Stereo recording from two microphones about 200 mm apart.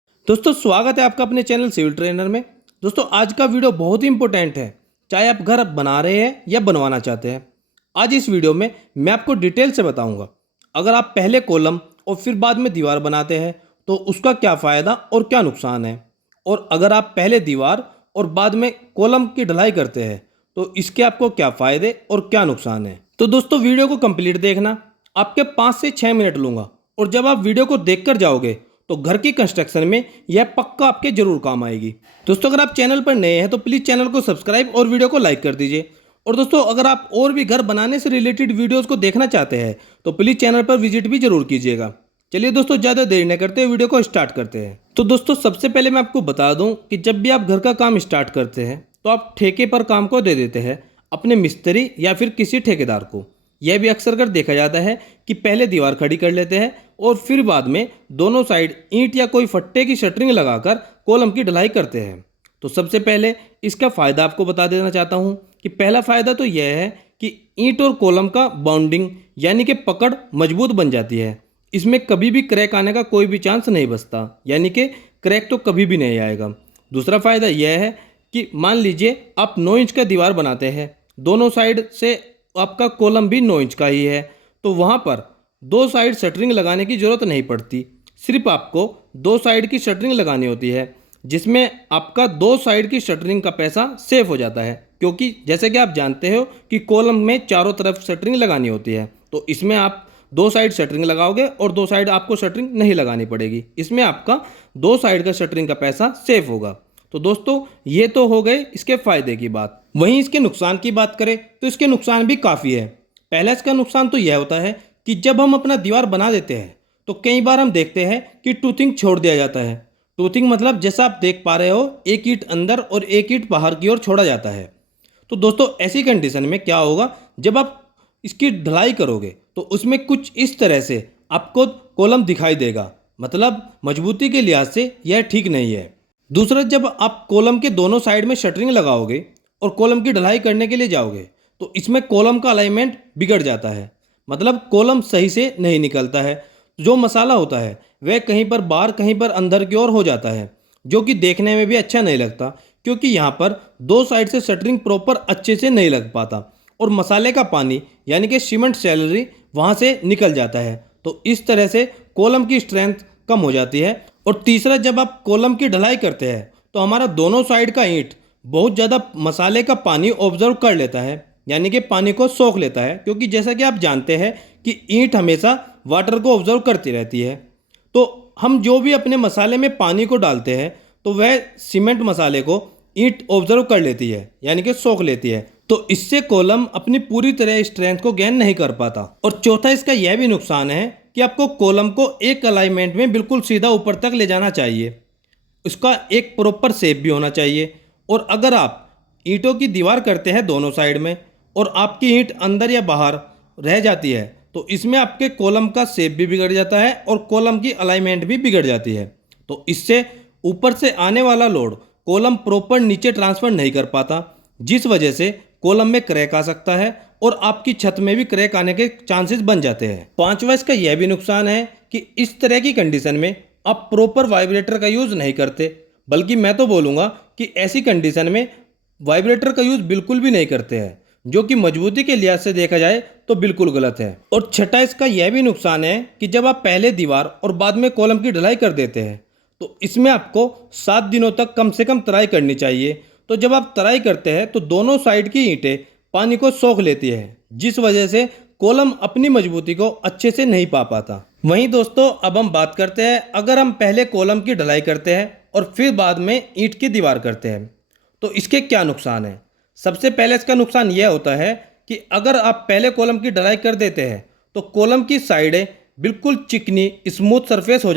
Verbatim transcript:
दोस्तों स्वागत है आपका अपने चैनल सिविल ट्रेनर में। दोस्तों आज का वीडियो बहुत ही इंपॉर्टेंट है, चाहे आप घर बना रहे हैं या बनवाना चाहते हैं। आज इस वीडियो में मैं आपको डिटेल से बताऊंगा, अगर आप पहले कॉलम और फिर बाद में दीवार बनाते हैं तो उसका क्या फ़ायदा और क्या नुकसान है, और अगर आप पहले दीवार और बाद में कॉलम की ढलाई करते हैं तो इसके आपको क्या फ़ायदे और क्या नुकसान है। तो दोस्तों वीडियो को कंप्लीट देखना, आपके पाँच से छः मिनट लूँगा, और जब आप वीडियो को देख कर जाओगे तो घर की कंस्ट्रक्शन में यह पक्का आपके जरूर काम आएगी। दोस्तों अगर आप चैनल पर नए हैं तो प्लीज़ चैनल को सब्सक्राइब और वीडियो को लाइक कर दीजिए। और दोस्तों अगर आप और भी घर बनाने से रिलेटेड वीडियोस को देखना चाहते हैं तो प्लीज़ चैनल पर विजिट भी जरूर कीजिएगा। चलिए दोस्तों ज़्यादा देर न करते वीडियो को स्टार्ट करते हैं। तो दोस्तों सबसे पहले मैं आपको बता दूँ कि जब भी आप घर का काम स्टार्ट करते हैं तो आप ठेके पर काम को दे देते हैं अपने मिस्त्री या फिर किसी ठेकेदार को। यह भी अक्सर कर देखा जाता है कि पहले दीवार खड़ी कर लेते हैं और फिर बाद में दोनों साइड ईंट या कोई फट्टे की शटरिंग लगाकर कॉलम की ढलाई करते हैं। तो सबसे पहले इसका फ़ायदा आपको बता देना चाहता हूं कि पहला फ़ायदा तो यह है कि ईंट और कॉलम का बाउंडिंग यानी कि पकड़ मजबूत बन जाती है। इसमें कभी भी क्रैक आने का कोई भी चांस नहीं बचता, यानी कि क्रैक तो कभी भी नहीं आएगा। दूसरा फ़ायदा यह है कि मान लीजिए आप नौ इंच का दीवार बनाते हैं, दोनों साइड से आपका कॉलम भी नौ इंच का ही है, तो वहाँ पर दो साइड शटरिंग लगाने की ज़रूरत नहीं पड़ती। सिर्फ आपको दो साइड की शटरिंग लगानी होती है, जिसमें आपका दो साइड की शटरिंग का पैसा सेव हो जाता है, क्योंकि जैसे कि आप जानते हो कि कॉलम में चारों तरफ शटरिंग लगानी होती है। तो इसमें आप दो साइड शटरिंग लगाओगे और दो साइड आपको शटरिंग नहीं लगानी पड़ेगी। इसमें आपका दो साइड का शटरिंग का पैसा सेव होगा। तो दोस्तों ये तो हो गए इसके फ़ायदे की बात। वहीं इसके नुकसान की बात करें तो इसके नुकसान भी काफ़ी है। पहला इसका नुकसान तो यह होता है कि जब हम अपना दीवार बना देते हैं तो कई बार हम देखते हैं कि टूथिंग छोड़ दिया जाता है। टूथिंग मतलब जैसा आप देख पा रहे हो, एक ईंट अंदर और एक ईंट बाहर की ओर छोड़ा जाता है। तो दोस्तों ऐसी कंडीशन में क्या होगा, जब आप इसकी ढलाई करोगे तो उसमें कुछ इस तरह से आपको कॉलम दिखाई देगा, मतलब मजबूती के लिहाज से यह ठीक नहीं है। दूसरा, जब आप कॉलम के दोनों साइड में शटरिंग लगाओगे और कॉलम की ढलाई करने के लिए जाओगे तो इसमें कॉलम का अलाइनमेंट बिगड़ जाता है, मतलब कॉलम सही से नहीं निकलता है। जो मसाला होता है वह कहीं पर बाहर कहीं पर अंदर की ओर हो जाता है, जो कि देखने में भी अच्छा नहीं लगता, क्योंकि यहाँ पर दो साइड से शटरिंग प्रॉपर अच्छे से नहीं लग पाता और मसाले का पानी यानी कि सीमेंट स्लरी वहाँ से निकल जाता है। तो इस तरह से कॉलम की स्ट्रेंथ कम हो जाती है। और तीसरा, जब आप कॉलम की ढलाई करते हैं तो हमारा दोनों साइड का ईंट बहुत ज़्यादा मसाले का पानी ऑब्जर्व कर लेता है, यानी कि पानी को सोख लेता है, क्योंकि जैसा कि आप जानते हैं कि ईंट हमेशा वाटर को ऑब्जर्व करती रहती है। तो हम जो भी अपने मसाले में पानी को डालते हैं तो वह सीमेंट मसाले को ईंट ऑब्जर्व कर लेती है, यानी कि सोख लेती है। तो इससे कॉलम अपनी पूरी तरह स्ट्रेंथ को गेन नहीं कर पाता। और चौथा इसका यह भी नुकसान है कि आपको कॉलम को एक अलाइनमेंट में बिल्कुल सीधा ऊपर तक ले जाना चाहिए, उसका एक प्रॉपर शेप भी होना चाहिए। और अगर आप ईंटों की दीवार करते हैं दोनों साइड में और आपकी ईंट अंदर या बाहर रह जाती है तो इसमें आपके कॉलम का शेप भी बिगड़ जाता है और कॉलम की अलाइनमेंट भी बिगड़ जाती है। तो इससे ऊपर से आने वाला लोड कॉलम प्रॉपर नीचे ट्रांसफ़र नहीं कर पाता, जिस वजह से कॉलम में क्रैक आ सकता है और आपकी छत में भी क्रैक आने के चांसेस बन जाते हैं। पांचवा इसका यह भी नुकसान है कि इस तरह की कंडीशन में आप प्रॉपर वाइब्रेटर का यूज़ नहीं करते, बल्कि मैं तो बोलूँगा कि ऐसी कंडीशन में वाइब्रेटर का यूज़ बिल्कुल भी नहीं करते हैं, जो कि मजबूती के लिहाज से देखा जाए तो बिल्कुल गलत है। और छठा इसका यह भी नुकसान है कि जब आप पहले दीवार और बाद में कॉलम की ढलाई कर देते हैं तो इसमें आपको सात दिनों तक कम से कम तराई करनी चाहिए। तो जब आप तराई करते हैं तो दोनों साइड की ईंटें पानी को सोख लेती है, जिस वजह से कॉलम अपनी मजबूती को अच्छे से नहीं पा पाता। वहीं दोस्तों अब हम बात करते हैं, अगर हम पहले कॉलम की ढलाई करते हैं और फिर बाद में ईंट की दीवार करते हैं तो इसके क्या नुकसान है। सबसे पहले इसका नुकसान यह होता है कि अगर आप पहले कॉलम की ढलाई कर देते हैं तो कॉलम की साइडें बिल्कुल चिकनी स्मूथ सरफेस हो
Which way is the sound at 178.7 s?
30° right (ahead or behind).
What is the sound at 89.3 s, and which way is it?
Speech, 35° right (ahead or behind).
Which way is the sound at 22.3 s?
25° right (ahead or behind).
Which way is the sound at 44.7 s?
30° right (ahead or behind).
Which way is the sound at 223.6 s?
30° right (ahead or behind).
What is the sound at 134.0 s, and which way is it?
Speech, 25° right (ahead or behind).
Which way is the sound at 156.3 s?
25° right (ahead or behind).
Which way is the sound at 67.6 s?
30° right (ahead or behind).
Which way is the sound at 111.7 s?
25° right (ahead or behind).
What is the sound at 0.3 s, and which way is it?
Speech, 25° right (ahead or behind).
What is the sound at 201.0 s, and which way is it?
Speech, 30° right (ahead or behind).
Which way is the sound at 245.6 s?
30° right (ahead or behind).